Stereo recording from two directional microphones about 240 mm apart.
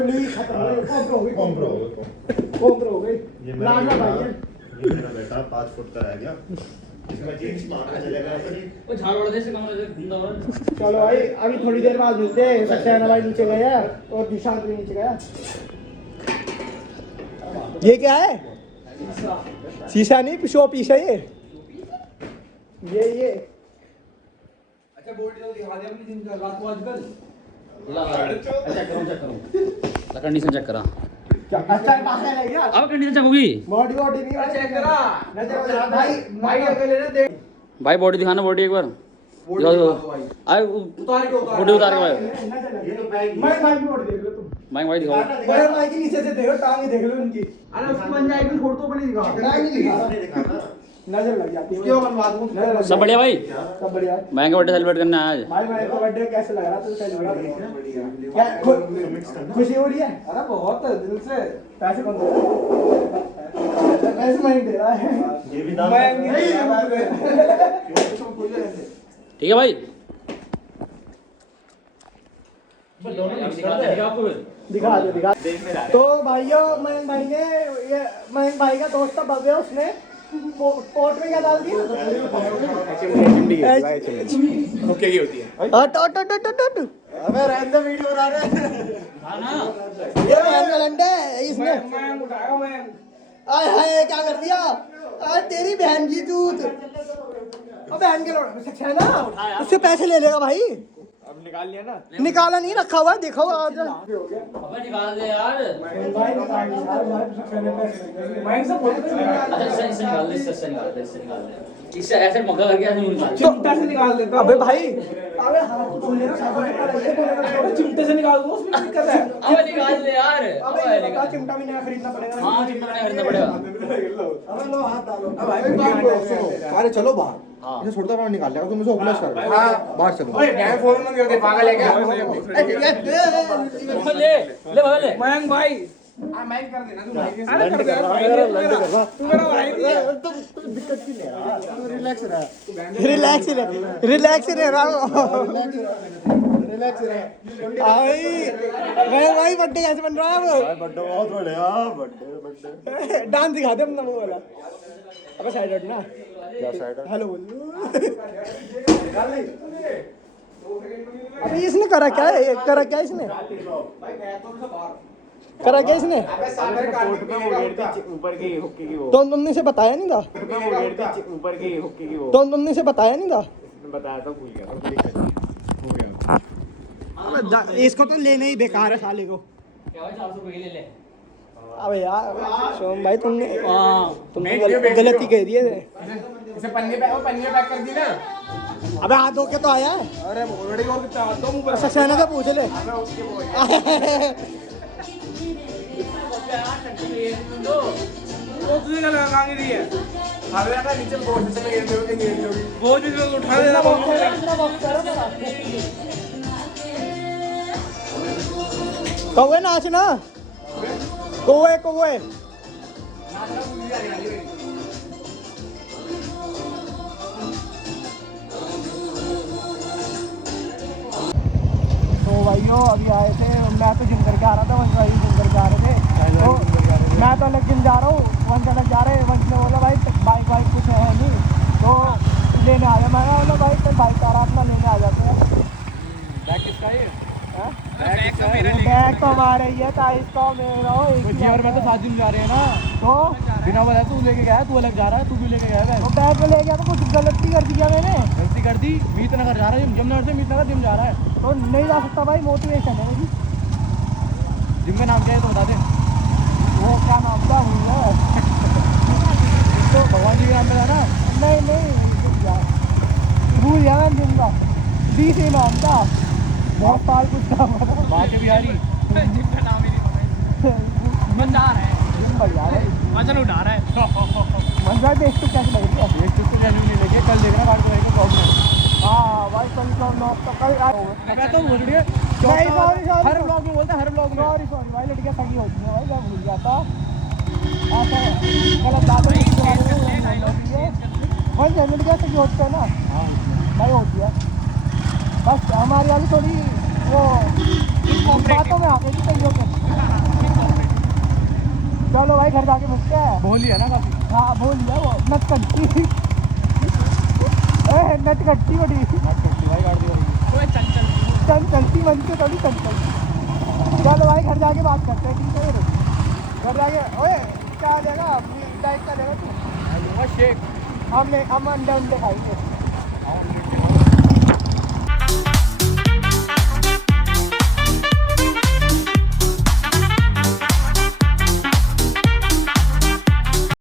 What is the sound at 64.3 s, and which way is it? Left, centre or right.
Speech, left.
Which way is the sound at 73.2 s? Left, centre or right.
Left.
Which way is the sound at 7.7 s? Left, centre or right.
Left.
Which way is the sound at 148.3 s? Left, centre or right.
Left.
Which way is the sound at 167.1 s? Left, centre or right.
Left.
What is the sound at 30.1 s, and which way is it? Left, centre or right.
A man's voice, centre.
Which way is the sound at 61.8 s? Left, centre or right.
Left.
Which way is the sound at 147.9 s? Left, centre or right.
Left.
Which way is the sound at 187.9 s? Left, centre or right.
Left.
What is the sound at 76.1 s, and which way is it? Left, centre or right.
Speech, left.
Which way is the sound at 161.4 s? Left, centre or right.
Left.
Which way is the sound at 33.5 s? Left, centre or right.
Left.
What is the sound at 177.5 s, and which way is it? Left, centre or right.
A man's voice, left.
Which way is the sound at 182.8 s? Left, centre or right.
Left.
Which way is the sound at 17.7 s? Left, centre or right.
Centre.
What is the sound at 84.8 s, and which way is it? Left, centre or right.
A man's voice, left.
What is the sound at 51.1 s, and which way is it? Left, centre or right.
Speech, left.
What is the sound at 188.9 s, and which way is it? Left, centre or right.
A man's voice, centre.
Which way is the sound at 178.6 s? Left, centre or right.
Left.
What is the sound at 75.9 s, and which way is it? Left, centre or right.
Speech, left.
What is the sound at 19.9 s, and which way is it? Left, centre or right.
A woman's voice, centre.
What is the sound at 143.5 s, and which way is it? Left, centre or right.
A woman's voice, left.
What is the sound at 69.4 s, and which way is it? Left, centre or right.
A man's voice, centre.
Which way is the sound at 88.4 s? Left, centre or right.
Left.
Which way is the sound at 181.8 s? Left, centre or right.
Centre.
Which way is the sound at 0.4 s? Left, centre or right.
Left.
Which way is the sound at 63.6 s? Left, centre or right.
Left.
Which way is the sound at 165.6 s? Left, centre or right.
Left.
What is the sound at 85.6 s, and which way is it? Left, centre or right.
Speech, centre.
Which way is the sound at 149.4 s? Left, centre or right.
Left.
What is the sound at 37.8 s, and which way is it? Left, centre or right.
A man's voice, centre.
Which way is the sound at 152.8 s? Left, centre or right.
Left.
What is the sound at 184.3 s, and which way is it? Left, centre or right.
A man's voice, centre.